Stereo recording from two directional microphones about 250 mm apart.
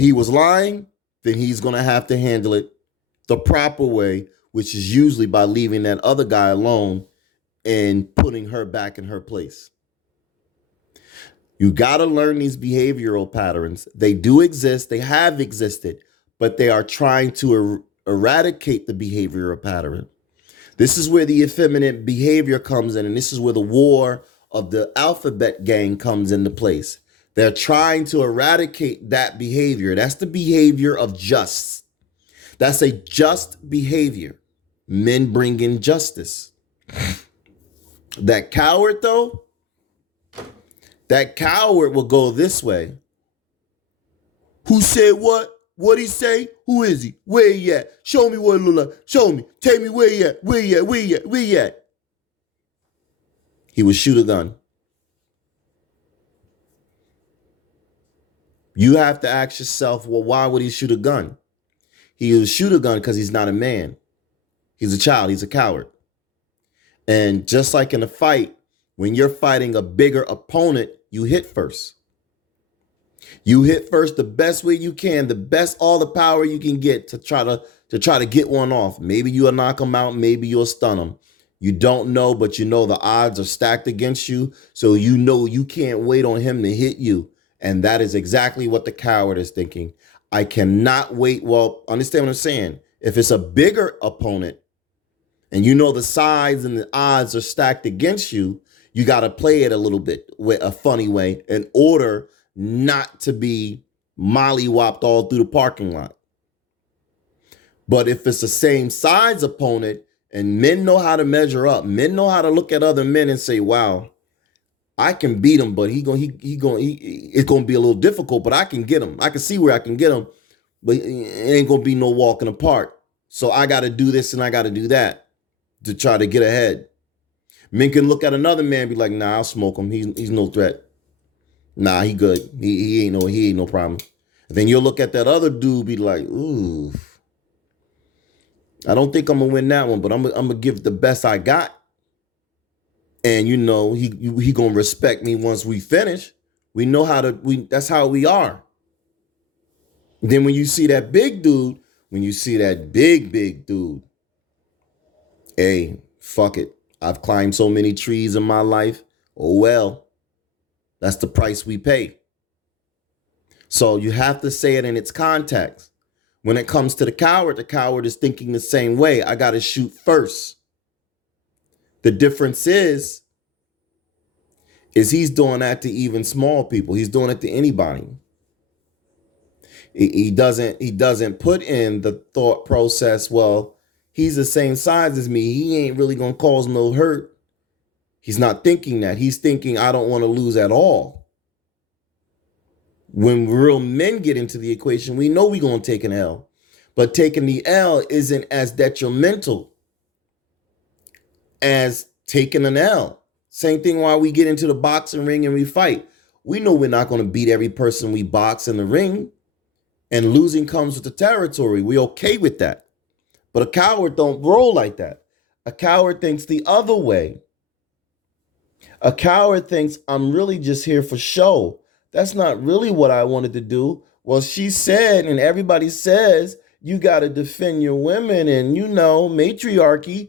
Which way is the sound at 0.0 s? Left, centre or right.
Left.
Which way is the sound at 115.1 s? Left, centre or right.
Left.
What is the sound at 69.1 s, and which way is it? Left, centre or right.
Speech, left.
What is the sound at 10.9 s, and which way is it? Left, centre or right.
Speech, left.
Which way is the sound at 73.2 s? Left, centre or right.
Left.